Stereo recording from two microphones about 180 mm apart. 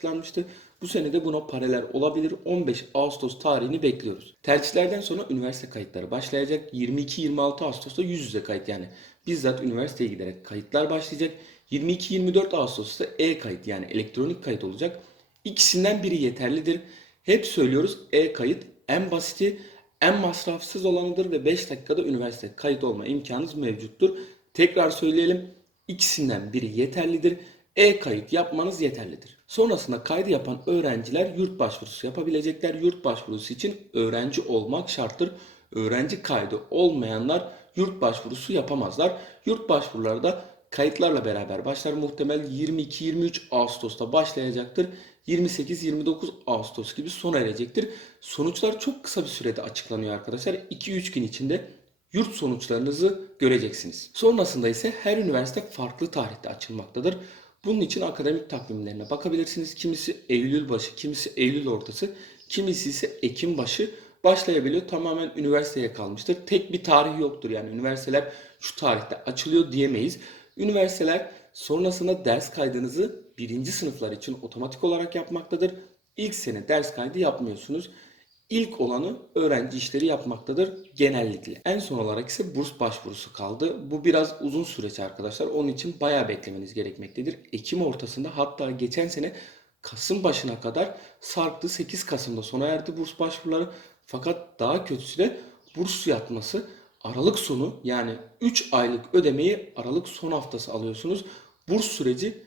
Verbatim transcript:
açıklanmıştı. Bu sene de buna paralel olabilir. on beş Ağustos tarihini bekliyoruz. Tercihlerden sonra üniversite kayıtları başlayacak. yirmi iki yirmi altı Ağustos'ta yüz yüze kayıt, yani bizzat üniversiteye giderek kayıtlar başlayacak. yirmi iki yirmi dört Ağustos'ta e-kayıt, yani elektronik kayıt olacak. İkisinden biri yeterlidir. Hep söylüyoruz, e-kayıt en basiti, en masrafsız olanıdır ve beş dakikada üniversite kayıt olma imkanınız mevcuttur. Tekrar söyleyelim, ikisinden biri yeterlidir. E-kayıt yapmanız yeterlidir. Sonrasında kaydı yapan öğrenciler yurt başvurusu yapabilecekler. Yurt başvurusu için öğrenci olmak şarttır. Öğrenci kaydı olmayanlar yurt başvurusu yapamazlar. Yurt başvuruları da kayıtlarla beraber başlar. Muhtemel yirmi iki yirmi üç Ağustos'ta başlayacaktır. yirmi sekiz yirmi dokuz Ağustos gibi sona erecektir. Sonuçlar çok kısa bir sürede açıklanıyor arkadaşlar. iki üç gün içinde yurt sonuçlarınızı göreceksiniz. Sonrasında ise her üniversite farklı tarihte açılmaktadır. Bunun için akademik takvimlerine bakabilirsiniz. Kimisi Eylül başı, kimisi Eylül ortası, kimisi ise Ekim başı başlayabiliyor. Tamamen üniversiteye kalmıştır. Tek bir tarih yoktur, yani üniversiteler şu tarihte açılıyor diyemeyiz. Üniversiteler sonrasında ders kaydınızı birinci sınıflar için otomatik olarak yapmaktadır. İlk sene ders kaydı yapmıyorsunuz. İlk olanı öğrenci işleri yapmaktadır genellikle. En son olarak ise burs başvurusu kaldı. Bu biraz uzun süreç arkadaşlar. Onun için bayağı beklemeniz gerekmektedir. Ekim ortasında, hatta geçen sene Kasım başına kadar sarktı. sekiz Kasım'da sona erdi burs başvuruları. Fakat daha kötüsü de burs yatması. Aralık sonu, yani üç aylık ödemeyi Aralık son haftası alıyorsunuz. Burs süreci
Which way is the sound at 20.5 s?
35° right (ahead or behind).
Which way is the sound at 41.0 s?
35° right (ahead or behind).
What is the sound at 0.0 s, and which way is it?
Speech, 40° right (ahead or behind).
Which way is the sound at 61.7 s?
40° right (ahead or behind).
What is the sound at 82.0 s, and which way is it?
Speech, 35° right (ahead or behind).